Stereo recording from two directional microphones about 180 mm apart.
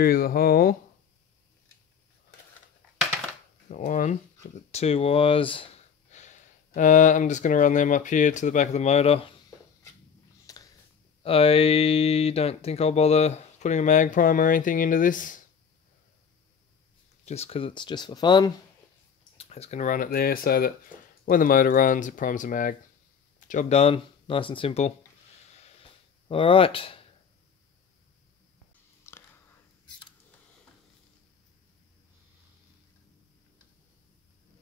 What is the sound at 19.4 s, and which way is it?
Speech, 35° left (ahead or behind).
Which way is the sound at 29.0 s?
15° left (ahead or behind).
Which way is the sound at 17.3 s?
35° left (ahead or behind).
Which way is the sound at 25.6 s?
30° left (ahead or behind).